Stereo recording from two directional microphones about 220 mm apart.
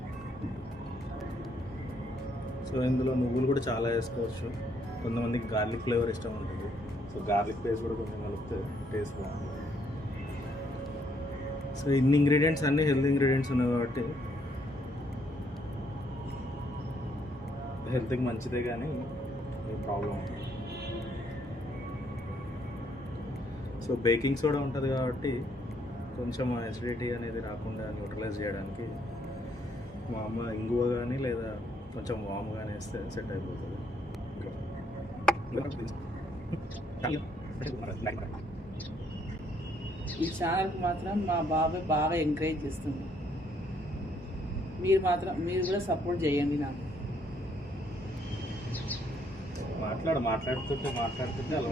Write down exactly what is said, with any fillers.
So ఇందులో నువ్వులు కూడా చాలా వేసుకోవచ్చు. కొంతమందికి గార్లిక్ ఫ్లేవర్ ఇష్టం ఉంటుంది. సో గార్లిక్ పేస్ట్ కూడా కొంచెం కలిపితే టేస్ట్ బాగుంటుంది. సో ఇన్ని ఇంగ్రీడియంట్స్ అన్నీ హెల్తీ ఇంగ్రీడియంట్స్ ఉన్నాయి కాబట్టి హెల్త్కి మంచిదే, కానీ ఏ ప్రాబ్లం ఉంటుంది. సో బేకింగ్ సోడా ఉంటుంది కాబట్టి కొంచెం అసిడిటీ అనేది రాకుండా న్యూట్రలైజ్ చేయడానికి మా అమ్మ ఇంగువ కానీ లేదా కొంచెం వాము కానీ వేస్తే సెట్ అయిపోతుంది. ఈ ఛానల్కి మాత్రం మా బాబాయ్ బాగా ఎంకరేజ్ చేస్తుంది. మీరు మాత్రం మీరు కూడా సపోర్ట్ చేయండి. నాకు మాట్లాడు మాట్లాడుతుంటే మాట్లాడుతుంటే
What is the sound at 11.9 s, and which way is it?
Speech, 15° left (ahead or behind).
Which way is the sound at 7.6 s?
10° left (ahead or behind).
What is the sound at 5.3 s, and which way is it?
Speech, 20° left (ahead or behind).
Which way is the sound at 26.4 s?
20° left (ahead or behind).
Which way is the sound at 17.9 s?
15° left (ahead or behind).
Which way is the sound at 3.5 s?
20° left (ahead or behind).